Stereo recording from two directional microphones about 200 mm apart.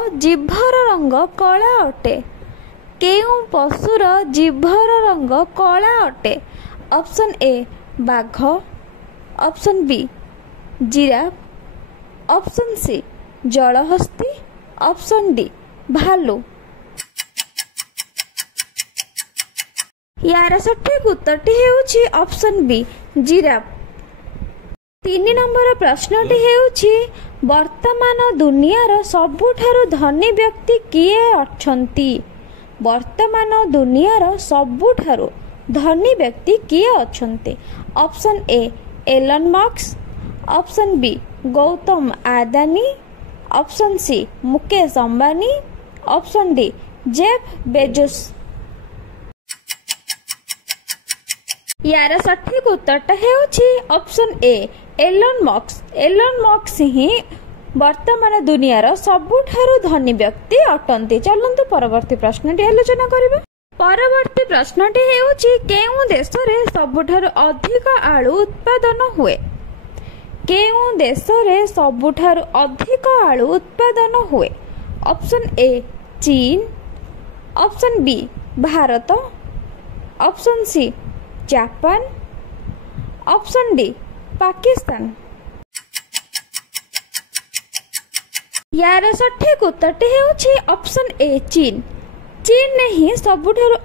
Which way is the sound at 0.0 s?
45° left (ahead or behind).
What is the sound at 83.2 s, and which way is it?
A woman's voice, 45° left (ahead or behind).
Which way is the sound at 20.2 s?
55° left (ahead or behind).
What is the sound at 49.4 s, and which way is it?
Clock, centre (ahead or behind).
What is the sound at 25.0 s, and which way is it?
A woman's voice, 45° left (ahead or behind).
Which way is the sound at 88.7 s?
50° left (ahead or behind).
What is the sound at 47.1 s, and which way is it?
A woman's voice, 40° left (ahead or behind).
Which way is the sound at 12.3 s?
40° left (ahead or behind).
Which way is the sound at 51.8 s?
50° left (ahead or behind).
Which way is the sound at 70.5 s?
45° left (ahead or behind).